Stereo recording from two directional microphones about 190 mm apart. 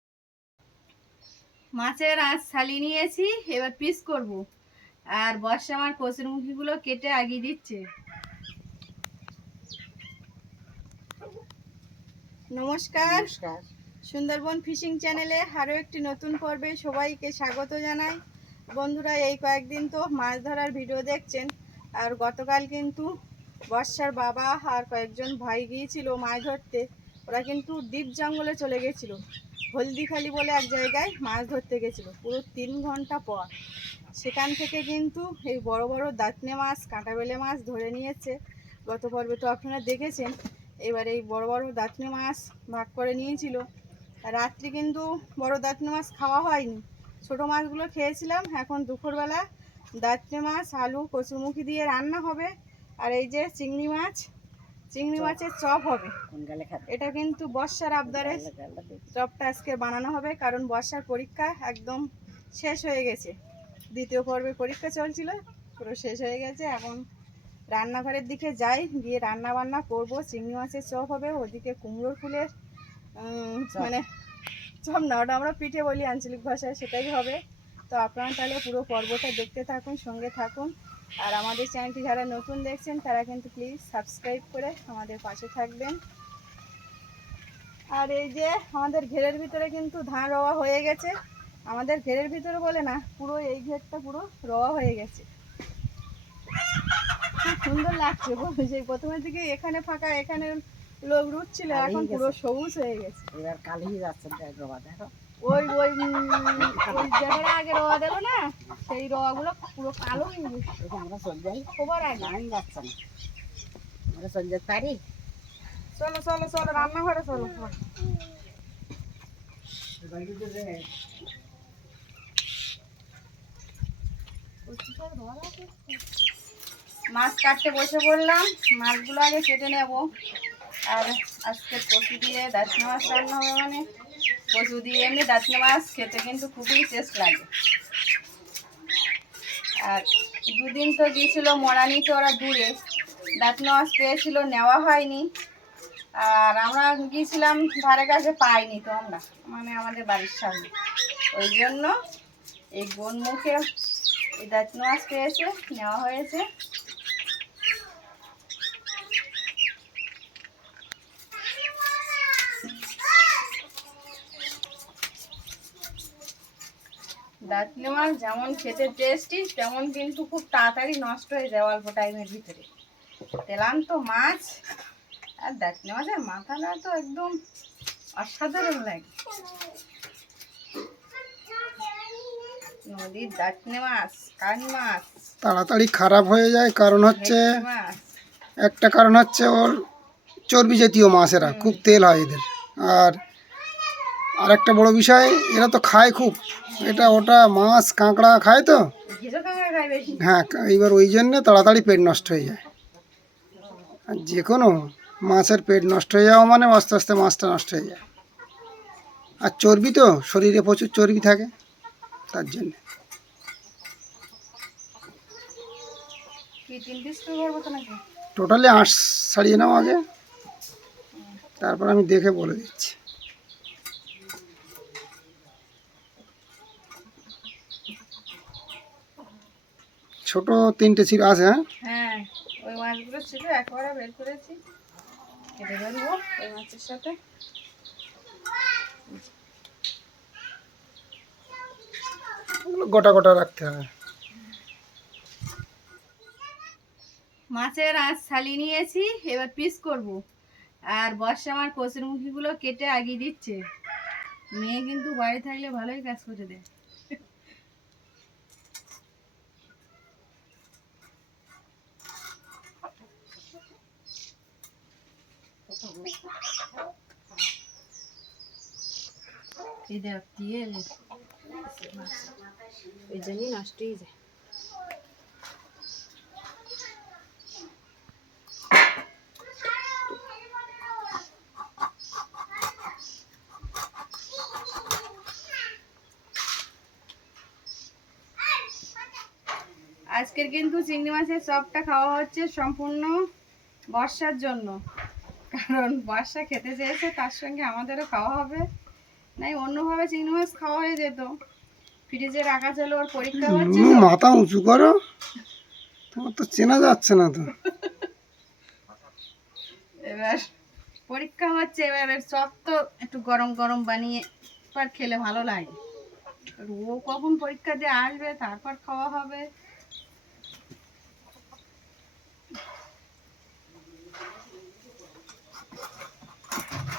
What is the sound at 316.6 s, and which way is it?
Speech, 5° left (ahead or behind).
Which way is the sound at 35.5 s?
15° left (ahead or behind).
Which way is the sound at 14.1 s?
25° left (ahead or behind).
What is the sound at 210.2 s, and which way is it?
Speech, 5° right (ahead or behind).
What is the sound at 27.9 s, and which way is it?
Speech, 15° left (ahead or behind).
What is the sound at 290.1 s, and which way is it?
Speech, 5° right (ahead or behind).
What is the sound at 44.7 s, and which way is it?
Speech, 20° left (ahead or behind).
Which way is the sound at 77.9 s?
15° left (ahead or behind).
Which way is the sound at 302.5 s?
10° right (ahead or behind).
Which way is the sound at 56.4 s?
5° right (ahead or behind).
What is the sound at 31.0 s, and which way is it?
Speech, 20° left (ahead or behind).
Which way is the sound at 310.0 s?
5° left (ahead or behind).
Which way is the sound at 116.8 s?
10° left (ahead or behind).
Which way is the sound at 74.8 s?
15° left (ahead or behind).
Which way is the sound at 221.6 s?
5° right (ahead or behind).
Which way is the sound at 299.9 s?
5° right (ahead or behind).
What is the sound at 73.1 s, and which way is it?
Speech, 20° left (ahead or behind).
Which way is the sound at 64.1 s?
20° left (ahead or behind).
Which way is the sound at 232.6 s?
10° left (ahead or behind).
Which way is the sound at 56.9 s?
15° left (ahead or behind).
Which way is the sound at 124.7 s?
20° right (ahead or behind).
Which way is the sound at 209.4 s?
5° right (ahead or behind).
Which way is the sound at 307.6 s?
Centre (ahead or behind).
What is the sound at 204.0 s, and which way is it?
Speech, 5° right (ahead or behind).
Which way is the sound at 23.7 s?
10° left (ahead or behind).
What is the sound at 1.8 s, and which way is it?
A woman's voice, centre (ahead or behind).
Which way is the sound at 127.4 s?
10° left (ahead or behind).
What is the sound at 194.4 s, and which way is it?
Speech, centre (ahead or behind).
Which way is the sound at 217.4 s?
5° left (ahead or behind).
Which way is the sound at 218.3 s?
10° right (ahead or behind).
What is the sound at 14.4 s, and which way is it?
Speech, 40° left (ahead or behind).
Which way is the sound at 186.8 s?
Centre (ahead or behind).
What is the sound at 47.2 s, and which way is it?
A woman's voice, 15° left (ahead or behind).